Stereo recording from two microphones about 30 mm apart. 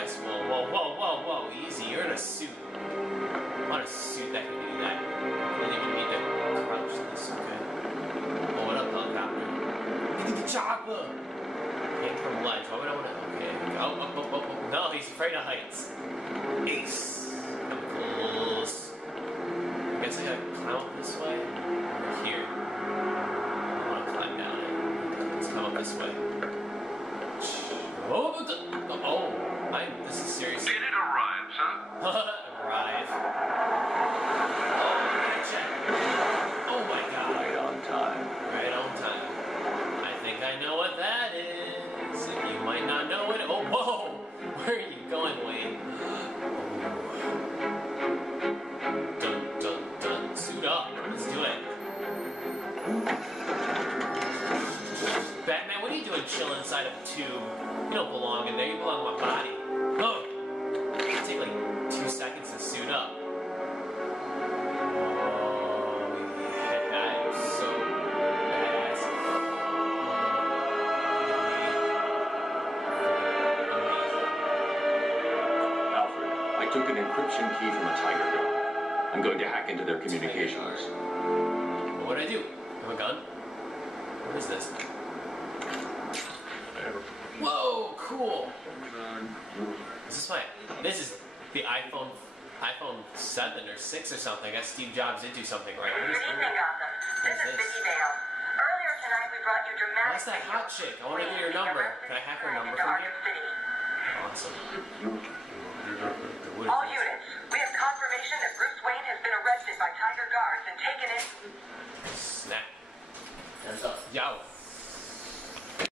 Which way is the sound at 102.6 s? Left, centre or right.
Centre.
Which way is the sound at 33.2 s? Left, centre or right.
Centre.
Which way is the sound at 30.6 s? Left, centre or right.
Centre.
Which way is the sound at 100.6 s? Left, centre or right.
Right.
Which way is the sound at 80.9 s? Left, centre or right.
Centre.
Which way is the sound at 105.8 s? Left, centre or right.
Centre.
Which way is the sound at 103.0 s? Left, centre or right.
Centre.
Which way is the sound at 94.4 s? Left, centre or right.
Right.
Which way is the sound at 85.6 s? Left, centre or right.
Centre.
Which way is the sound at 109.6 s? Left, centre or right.
Centre.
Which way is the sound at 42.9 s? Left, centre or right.
Right.